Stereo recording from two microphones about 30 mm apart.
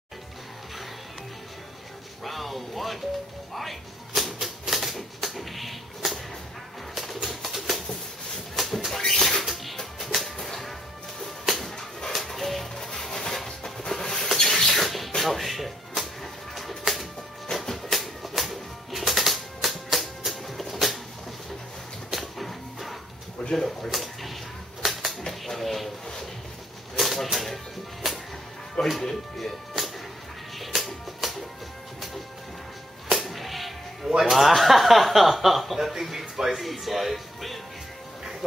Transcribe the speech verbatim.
Round one, fight! Oh shit. What'd you end up arguing? Uh, they fucked my neck. Oh, you did? Yeah. What? Wow. Nothing beats spicy. Spicy.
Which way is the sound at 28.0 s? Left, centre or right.
Centre.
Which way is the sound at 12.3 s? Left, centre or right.
Centre.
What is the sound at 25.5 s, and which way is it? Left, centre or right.
Speech, centre.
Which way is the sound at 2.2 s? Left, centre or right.
Centre.